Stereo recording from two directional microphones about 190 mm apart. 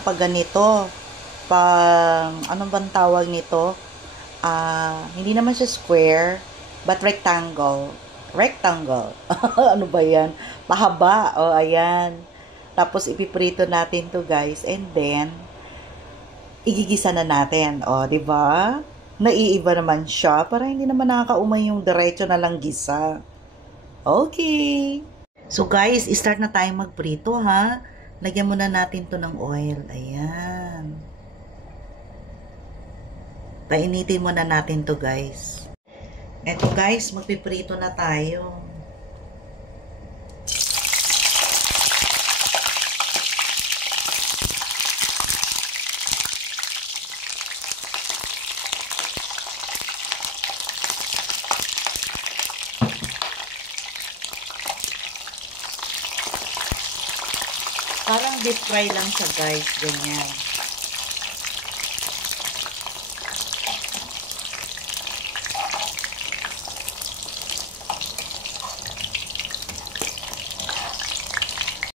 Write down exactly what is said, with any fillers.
pag ganito, pag, anong bang tawag nito? Uh, hindi naman siya square, but rectangle. Rectangle. Ano ba yan? Mahaba. O, oh, ayan. Tapos, ipiprito natin to guys. And then, igigisa na natin. O, oh, diba? Naiiba naman siya. Para hindi naman nakakaumay yung diretso na lang gisa. Okay. So, guys, start na tayong magprito, ha? Lagyan muna natin to ng oil. Ayan. Painitin muna natin to guys. Eto guys, magpiprito na tayo. Parang deep fry lang siya guys, ganyan.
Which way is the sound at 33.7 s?
45° right (ahead or behind).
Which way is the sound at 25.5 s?
45° right (ahead or behind).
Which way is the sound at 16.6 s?
25° right (ahead or behind).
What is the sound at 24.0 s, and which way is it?
Speech, 20° right (ahead or behind).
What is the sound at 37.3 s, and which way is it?
A woman's voice, 65° right (ahead or behind).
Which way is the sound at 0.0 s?
20° right (ahead or behind).